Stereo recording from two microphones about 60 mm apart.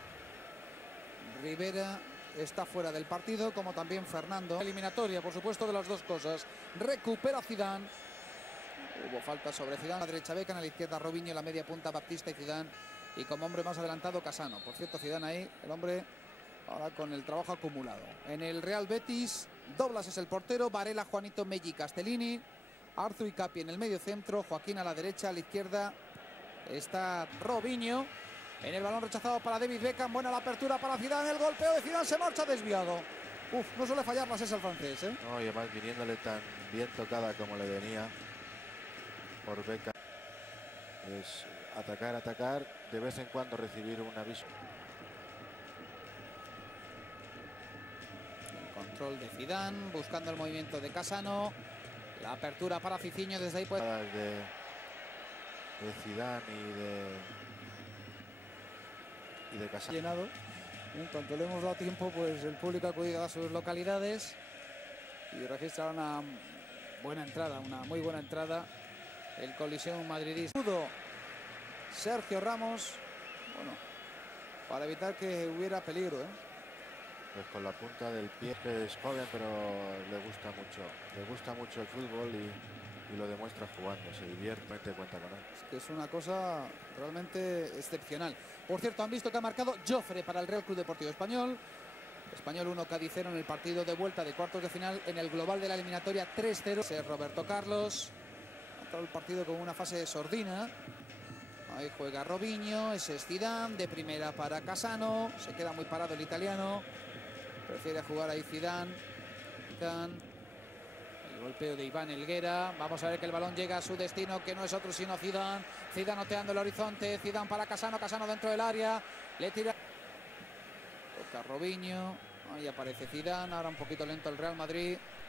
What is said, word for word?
Rivera está fuera del partido, como también Fernando. Eliminatoria, por supuesto, de las dos cosas. Recupera Zidane. Hubo falta sobre Zidane. A la derecha Beckham, a la izquierda Robinho, la media punta Baptista y Zidane. Y como hombre más adelantado Cassano. Por cierto, Zidane ahí, el hombre ahora con el trabajo acumulado. En el Real Betis, Doblas es el portero. Varela, Juanito, Melli, Castellini. Arzu y Capi en el medio centro. Joaquín a la derecha, a la izquierda está Robinho. En el balón rechazado para David Beckham. Buena la apertura para Zidane. El golpeo de Zidane se marcha desviado. Uf, no suele fallar las esa al francés, ¿eh? No, y además viniéndole tan bien tocada como le venía por Beckham. Es atacar, atacar, de vez en cuando recibir un aviso. El control de Zidane, buscando el movimiento de Cassano. La apertura para Cicinho, desde ahí puede... De, de Zidane y de... y de Cassano. Llenado. En cuanto le hemos dado tiempo, pues el público ha acudido a sus localidades y registra una buena entrada, una muy buena entrada. El Coliseum madridista. Sergio Ramos, bueno, para evitar que hubiera peligro, ¿eh? Pues con la punta del pie, que es joven, pero le gusta mucho, le gusta mucho el fútbol y, y lo demuestra jugando, se divierte, te cuenta con él. Es que es una cosa realmente excepcional. Por cierto, han visto que ha marcado Jofre para el Real Club Deportivo Español. Español uno, Cádiz cero en el partido de vuelta de cuartos de final. En el global de la eliminatoria tres cero. Roberto Carlos. Ha entrado el partido con una fase sordina. Ahí juega Robinho, ese es Zidane, de primera para Cassano. Se queda muy parado el italiano. Prefiere jugar ahí Zidane. El golpeo de Iván Helguera. Vamos a ver que el balón llega a su destino, que no es otro sino Zidane. Zidane oteando el horizonte. Zidane para Cassano. Cassano dentro del área. Le tira. Toca Robinho. Ahí aparece Zidane. Ahora un poquito lento el Real Madrid.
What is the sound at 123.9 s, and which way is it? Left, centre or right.
Speech, centre.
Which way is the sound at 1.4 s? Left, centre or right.
Centre.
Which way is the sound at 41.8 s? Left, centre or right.
Centre.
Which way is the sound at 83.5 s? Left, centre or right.
Right.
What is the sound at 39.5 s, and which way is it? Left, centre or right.
Speech, right.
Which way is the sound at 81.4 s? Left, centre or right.
Centre.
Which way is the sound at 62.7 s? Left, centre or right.
Centre.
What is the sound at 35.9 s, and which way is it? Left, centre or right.
Speech, right.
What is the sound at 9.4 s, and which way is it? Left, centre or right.
Speech, centre.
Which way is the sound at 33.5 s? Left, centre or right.
Right.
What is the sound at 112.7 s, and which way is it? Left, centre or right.
Speech, right.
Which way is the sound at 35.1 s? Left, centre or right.
Right.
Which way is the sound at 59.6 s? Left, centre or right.
Centre.